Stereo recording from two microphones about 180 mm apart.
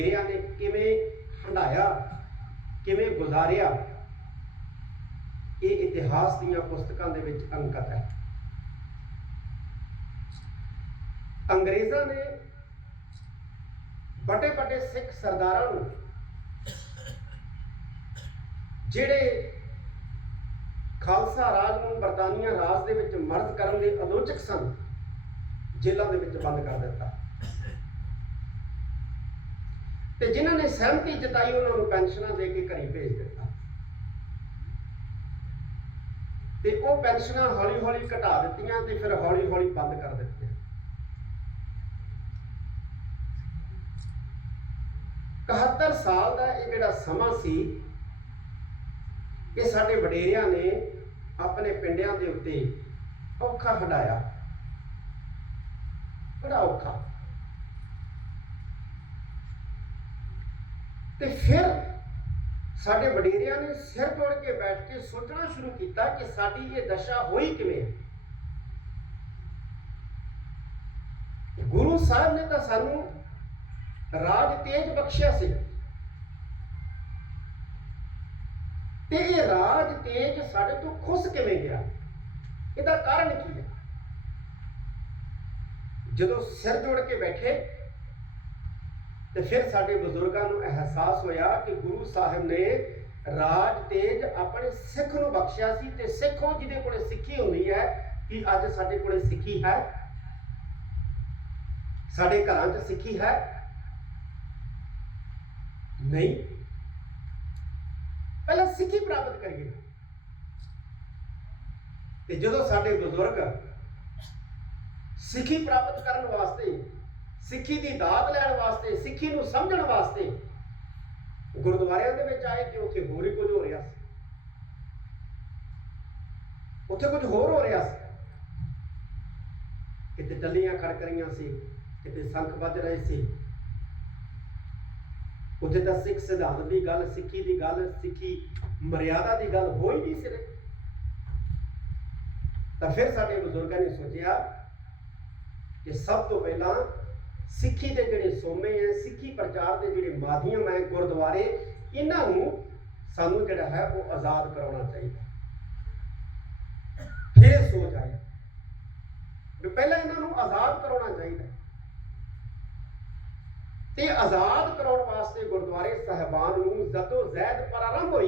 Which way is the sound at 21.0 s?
65° right (ahead or behind).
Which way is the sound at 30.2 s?
65° right (ahead or behind).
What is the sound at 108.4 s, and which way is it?
A woman's voice, 65° right (ahead or behind).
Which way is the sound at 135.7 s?
65° right (ahead or behind).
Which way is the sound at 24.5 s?
65° right (ahead or behind).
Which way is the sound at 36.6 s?
65° right (ahead or behind).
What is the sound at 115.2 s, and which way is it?
A woman's voice, 65° right (ahead or behind).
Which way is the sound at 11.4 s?
65° right (ahead or behind).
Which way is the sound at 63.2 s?
65° right (ahead or behind).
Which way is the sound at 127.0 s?
65° right (ahead or behind).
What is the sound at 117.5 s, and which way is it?
A woman's voice, 65° right (ahead or behind).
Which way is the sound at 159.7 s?
65° right (ahead or behind).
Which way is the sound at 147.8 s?
65° right (ahead or behind).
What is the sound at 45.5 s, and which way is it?
Speech, 65° right (ahead or behind).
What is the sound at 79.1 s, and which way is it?
A man's voice, 65° right (ahead or behind).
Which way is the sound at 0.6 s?
65° right (ahead or behind).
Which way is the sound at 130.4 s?
65° right (ahead or behind).